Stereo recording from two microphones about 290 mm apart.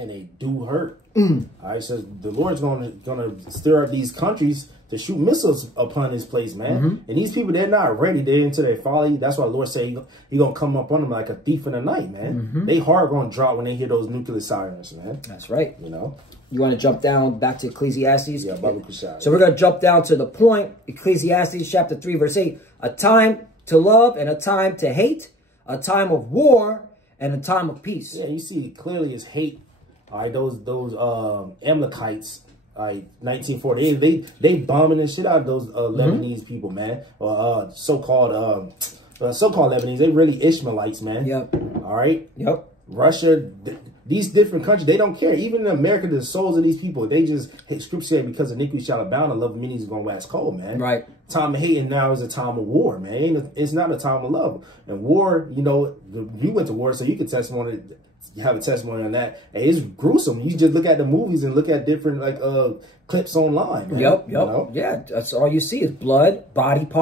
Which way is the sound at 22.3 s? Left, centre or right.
Centre.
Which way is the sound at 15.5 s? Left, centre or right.
Centre.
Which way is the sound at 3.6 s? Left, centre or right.
Centre.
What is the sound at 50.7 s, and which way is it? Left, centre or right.
Speech, centre.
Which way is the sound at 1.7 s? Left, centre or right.
Centre.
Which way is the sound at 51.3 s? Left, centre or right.
Centre.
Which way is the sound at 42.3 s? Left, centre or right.
Centre.